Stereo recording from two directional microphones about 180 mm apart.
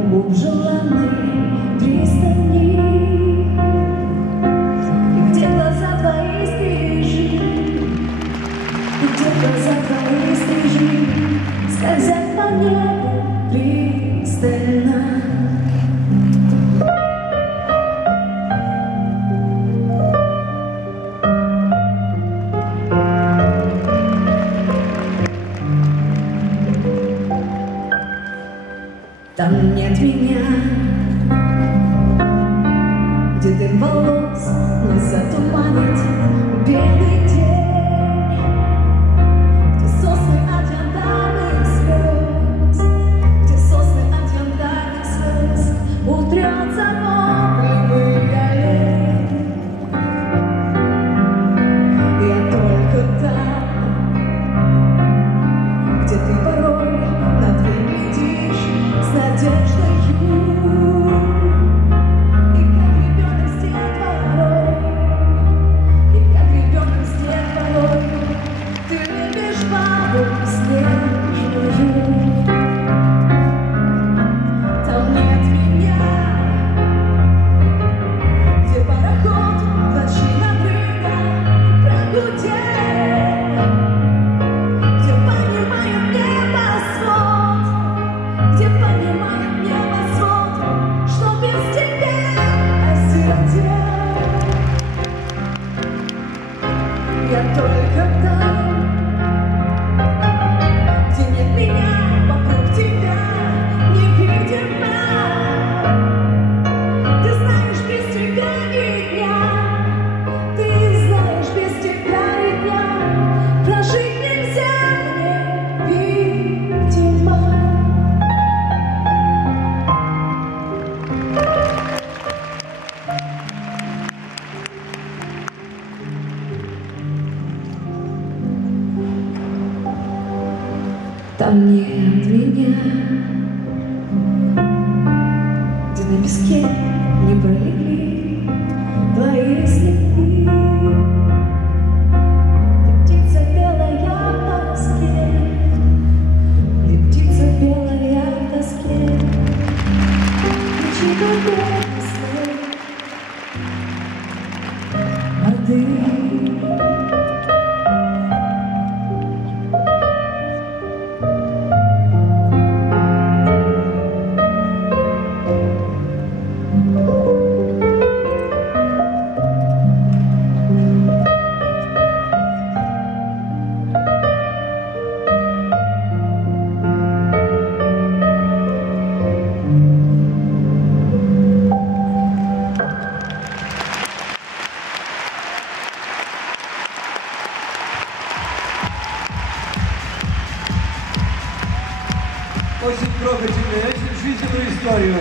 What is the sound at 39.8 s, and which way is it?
Music, 20° right (ahead or behind).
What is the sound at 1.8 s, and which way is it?
Music, 20° right (ahead or behind).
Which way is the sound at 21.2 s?
20° right (ahead or behind).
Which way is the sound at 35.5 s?
20° right (ahead or behind).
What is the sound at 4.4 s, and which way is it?
Music, 20° right (ahead or behind).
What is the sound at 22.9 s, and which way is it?
Music, 20° right (ahead or behind).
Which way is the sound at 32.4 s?
25° right (ahead or behind).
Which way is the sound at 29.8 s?
20° right (ahead or behind).